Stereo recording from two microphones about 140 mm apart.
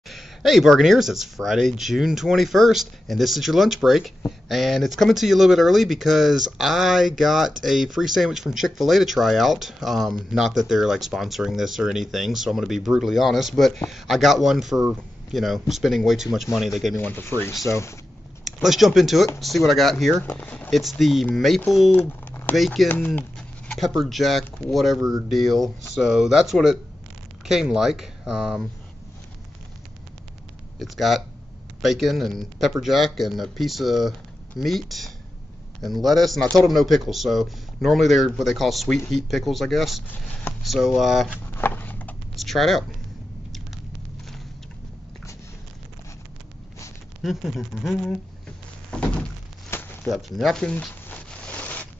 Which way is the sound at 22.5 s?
Centre (ahead or behind).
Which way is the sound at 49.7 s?
15° left (ahead or behind).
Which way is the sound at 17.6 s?
20° left (ahead or behind).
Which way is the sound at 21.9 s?
10° left (ahead or behind).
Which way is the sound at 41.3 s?
15° left (ahead or behind).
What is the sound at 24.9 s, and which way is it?
Speech, 25° right (ahead or behind).